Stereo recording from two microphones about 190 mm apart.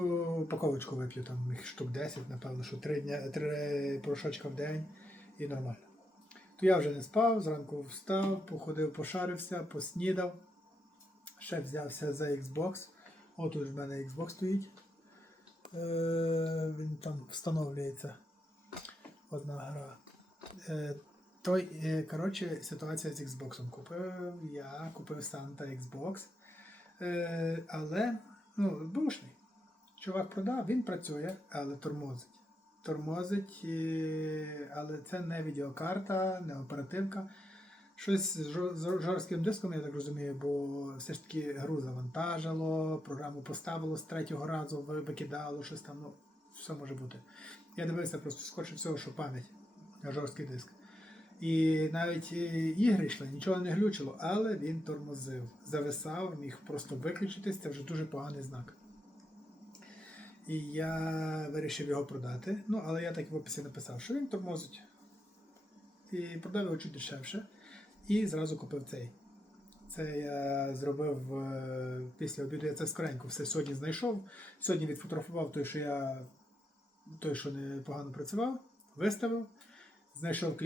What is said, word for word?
упаковочку вип'ю, там їх штук десять, напевно, що три, дня, три порошочка в день і нормально. То я вже не спав, зранку встав, походив, пошарився, поснідав. Ще взявся за Xbox. От тут в мене Xbox стоїть. Е, він там встановлюється. Одна гра. Е, той, е, коротше, ситуація з Xbox. Купив, я купив сам та Xbox. Е, але, ну, бушний. Чувак продав, він працює, але тормозить. Тормозить, е, але це не відеокарта, не оперативка. Щось з жорстким диском, я так розумію, бо все ж таки гру завантажило, програму поставило з третього разу, викидало, щось там, ну, все може бути. Я дивився просто скорше всього, що пам'ять, жорсткий диск. І навіть ігри йшли, нічого не глючило, але він тормозив, зависав, міг просто виключитись, це вже дуже поганий знак. І я вирішив його продати, ну, але я так в описі написав, що він тормозить. І продав його чуть дешевше. І зразу купив цей. Це я зробив е, після обіду, я це скоренько все сьогодні знайшов. Сьогодні відфотографував той, що я той, що непогано працював, виставив, знайшов клієнта.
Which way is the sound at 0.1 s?
15° left (ahead or behind).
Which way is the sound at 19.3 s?
5° left (ahead or behind).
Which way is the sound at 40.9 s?
5° left (ahead or behind).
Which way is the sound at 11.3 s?
10° left (ahead or behind).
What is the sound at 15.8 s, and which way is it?
Speech, 30° left (ahead or behind).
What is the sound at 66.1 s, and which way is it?
Speech, 5° left (ahead or behind).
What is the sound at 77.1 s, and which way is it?
Speech, 10° left (ahead or behind).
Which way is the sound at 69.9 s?
10° left (ahead or behind).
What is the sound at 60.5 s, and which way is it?
Speech, 5° left (ahead or behind).